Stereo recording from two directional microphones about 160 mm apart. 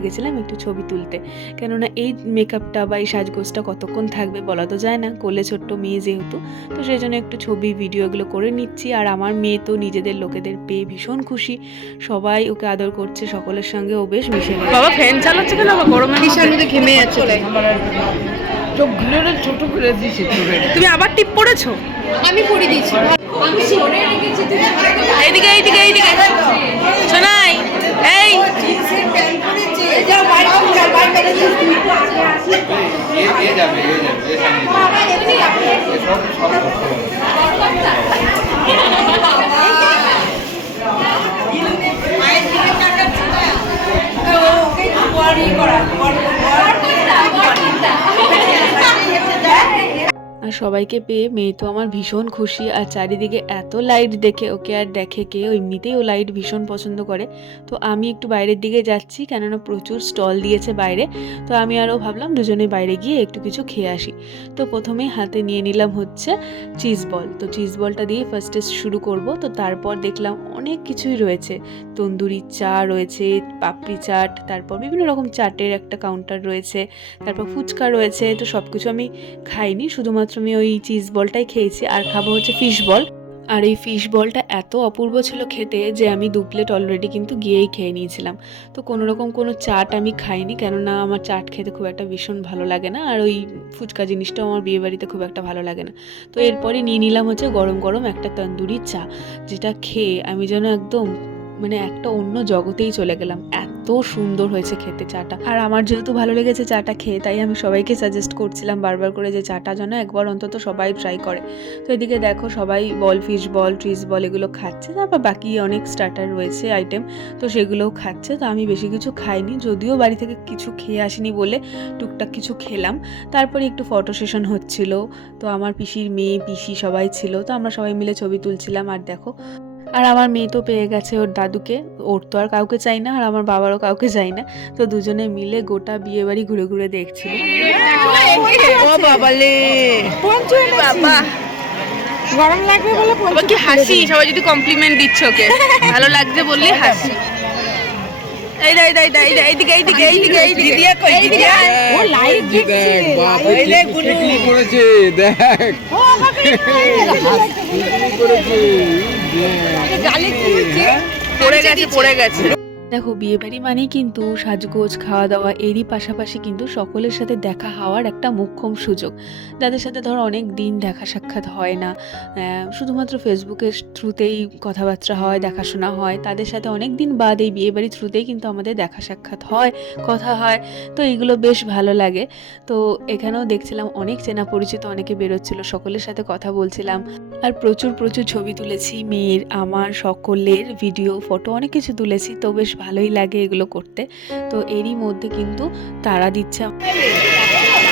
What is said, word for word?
গেছিলাম একটু ছবি তুলতে, কেননা এই মেকআপটা বা এই সাজগোজটা কতক্ষণ থাকবে বলা তো যায় না, কোলে ছোট্ট মেয়ে যেহেতু, তো সেই জন্য একটু ছবি ভিডিও এগুলো করে নিচ্ছি। আর আমার মেয়ে তো নিজেদের লোকেদের পেয়ে ভীষণ খুশি, সবাই ওকে আদর করছে, সকলের সঙ্গে ও বেশ মিশে গেছে। বাবা ফ্যান চালাচ্ছে কেন? গরমে ঘেমে যাচ্ছে। ছোট করে দিয়েছি, তুমি আবার টিপ পড়েছো? আমি পড়ে দিয়েছি। এইদিকে এইদিকে এইদিকে শোনাই, এই আর সবাইকে পেয়ে মেয়ে তো আমার ভীষণ খুশি। আর চারিদিকে এত লাইট দেখে ওকে আর দেখে কে, এমনিতেই ও লাইট ভীষণ পছন্দ করে। তো আমি একটু বাইরের দিকে যাচ্ছি, কেননা প্রচুর স্টল দিয়েছে বাইরে, তো আমি আরও ভাবলাম দুজনে বাইরে গিয়ে একটু কিছু খেয়ে আসি। তো প্রথমেই হাতে নিয়ে নিলাম হচ্ছে চিজ বল, তো চিজ বলটা দিয়ে ফার্স্টে শুরু করব। তো তারপর দেখলাম অনেক কিছুই রয়েছে, তন্দুরি চা রয়েছে, পাপড়ি চাট, তারপর বিভিন্ন রকম চাটের একটা কাউন্টার রয়েছে, তারপর ফুচকা রয়েছে। তো সব কিছু আমি খাইনি, শুধুমাত্র আমি ওই চিজ বলটাই খেয়েছি। আর খাবো হচ্ছে ফিশ বল, আর এই ফিশ বলটা এত অপূর্ব ছিল খেতে যে আমি দু প্লেট অলরেডি কিন্তু গিয়েই খেয়ে নিয়েছিলাম। তো কোনো রকম কোনো চাট আমি খাইনি, কেননা আমার চাট খেতে খুব একটা ভীষণ ভালো লাগে না, আর ওই ফুচকা জিনিসটাও আমার বিয়েবাড়িতে খুব একটা ভালো লাগে না। তো এরপরে নিয়ে নিলাম হচ্ছে গরম গরম একটা তন্দুরি চা, যেটা খেয়ে আমি যেন একদম মানে একটা অন্য জগতেই চলে গেলাম, এত সুন্দর হয়েছে খেতে চাটা। আর আমার যেহেতু ভালো লেগেছে চাটা খেয়ে, তাই আমি সবাইকে সাজেস্ট করছিলাম বারবার করে যে চাটা যেন একবার অন্তত সবাই ট্রাই করে। তো এদিকে দেখো সবাই বল, ফিশ বল, চিজ বল এগুলো খাচ্ছে, তারপর বাকি অনেক স্টার্টার রয়েছে আইটেম, তো সেগুলোও খাচ্ছে। তো আমি বেশি কিছু খাইনি, যদিও বাড়ি থেকে কিছু খেয়ে আসিনি বলে টুকটাক কিছু খেলাম। তারপরে একটু ফটো সেশন হচ্ছিল, তো আমার পিসির মেয়ে পিসি সবাই ছিল, তো আমরা সবাই মিলে ছবি তুলছিলাম। আর দেখো, আর আমার মেয়ে তো পেয়ে গেছে ওর দাদুকে, ওর তো আর কাউকে চাই না, আর আমার বাবারও কাউকে চাই না। তো দুজনে মিলে গোটা বিয়ে বাড়ি ঘুরে ঘুরে দেখছিল। গরম লাগবে বলে কি হাসি, সবাই যদি কমপ্লিমেন্ট দিচ্ছ ওকে, ভালো লাগছে বললে হাসি। এই দাই দাই দাই দাই এইদিকে এইদিকে এইদিকে এইদিকে দিয়া কই দিয়া ও লাইট দেখছে, বাবা কি করেছে দেখ, ও আমাকে কি করেছে গালি দিচ্ছে, পড়ে গেছে পড়ে গেছে। দেখো বিয়েবাড়ি মানেই কিন্তু সাজগোজ, খাওয়া দাওয়া, এরই পাশাপাশি কিন্তু সকলের সাথে দেখা হওয়ার একটা মোক্ষম সুযোগ। যাদের সাথে ধরো অনেক দিন দেখা সাক্ষাৎ হয় না, শুধুমাত্র ফেসবুকের থ্রুতেই কথাবার্তা হয়, দেখাশোনা হয়, তাদের সাথে অনেক দিন বাদ এই বিয়েবাড়ির থ্রুতেই কিন্তু আমাদের দেখা সাক্ষাৎ হয়, কথা হয়। তো এইগুলো বেশ ভালো লাগে। তো এখানেও দেখছিলাম অনেক চেনা পরিচিত অনেকে বেরোচ্ছিল, সকলের সাথে কথা বলছিলাম, আর প্রচুর প্রচুর ছবি তুলেছি মেয়ের, আমার, সকলের ভিডিও, ফটো অনেক কিছু তুলেছি। তো বেশ ভালোই লাগে এগুলো করতে। তো এরই মধ্যে কিন্তু তারা দিচ্ছে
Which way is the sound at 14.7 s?
10° left (ahead or behind).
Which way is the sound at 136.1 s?
35° right (ahead or behind).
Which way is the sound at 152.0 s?
40° left (ahead or behind).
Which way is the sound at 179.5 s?
55° right (ahead or behind).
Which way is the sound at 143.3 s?
Centre (ahead or behind).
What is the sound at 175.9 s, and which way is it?
Speech, 50° right (ahead or behind).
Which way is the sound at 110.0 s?
35° right (ahead or behind).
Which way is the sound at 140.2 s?
25° left (ahead or behind).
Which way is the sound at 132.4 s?
40° right (ahead or behind).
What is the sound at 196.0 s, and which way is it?
Speech, 70° right (ahead or behind).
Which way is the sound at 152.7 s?
55° left (ahead or behind).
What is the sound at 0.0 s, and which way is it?
Speech, 35° right (ahead or behind).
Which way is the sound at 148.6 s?
10° left (ahead or behind).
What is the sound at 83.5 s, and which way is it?
A woman's voice, 50° right (ahead or behind).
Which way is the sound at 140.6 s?
10° left (ahead or behind).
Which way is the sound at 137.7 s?
75° left (ahead or behind).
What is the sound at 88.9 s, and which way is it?
A woman's voice, 40° right (ahead or behind).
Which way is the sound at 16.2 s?
55° right (ahead or behind).